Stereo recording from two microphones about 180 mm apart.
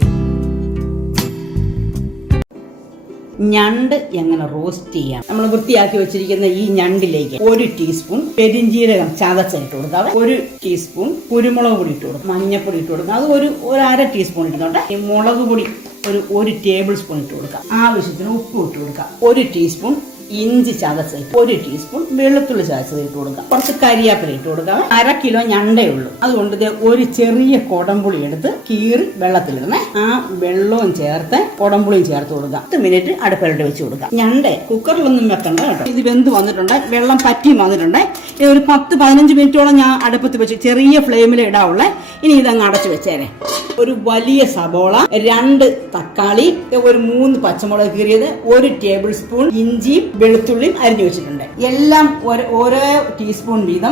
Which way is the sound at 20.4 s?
30° right (ahead or behind).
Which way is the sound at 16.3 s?
40° right (ahead or behind).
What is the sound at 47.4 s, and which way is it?
A woman's voice, 45° right (ahead or behind).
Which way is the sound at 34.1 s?
35° right (ahead or behind).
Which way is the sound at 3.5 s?
30° right (ahead or behind).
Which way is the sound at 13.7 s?
35° right (ahead or behind).